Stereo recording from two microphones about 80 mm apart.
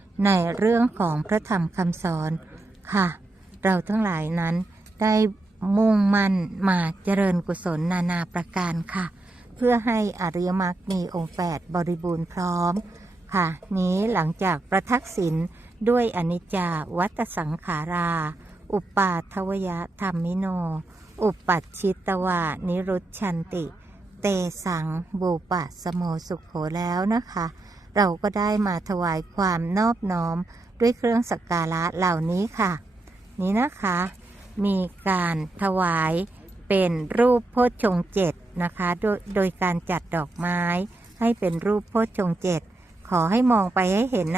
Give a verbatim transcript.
ในเรื่องของพระธรรมคำสอนค่ะเราทั้งหลายนั้นได้มุ่งมั่นมาเจริญกุศลนานาประการค่ะเพื่อให้อริยมรรคมีองค์แปดบริบูรณ์พร้อมค่ะนี้หลังจากประทักษิณด้วยอนิจจาวัฏสังขาราอุปาทวยธรรมิโนอุปัชชิตวานิรุชชันติเตสังบูปะสโมสุขโขแล้วนะคะเราก็ได้มาถวายความนอบน้อมด้วยเครื่องสักการะเหล่านี้ค่ะนี้นะคะมีการถวายเป็นรูปโพชฌงค์เจ็ดนะคะโดยโดยการจัดดอกไม้ให้เป็นรูปโพชฌงค์เจ็ดขอให้มองไปให้เห็น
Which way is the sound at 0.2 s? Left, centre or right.
Right.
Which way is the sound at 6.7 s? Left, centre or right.
Centre.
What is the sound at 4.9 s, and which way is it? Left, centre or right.
A woman's voice, right.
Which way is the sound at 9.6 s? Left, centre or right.
Right.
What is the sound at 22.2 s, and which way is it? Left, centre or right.
A woman's voice, right.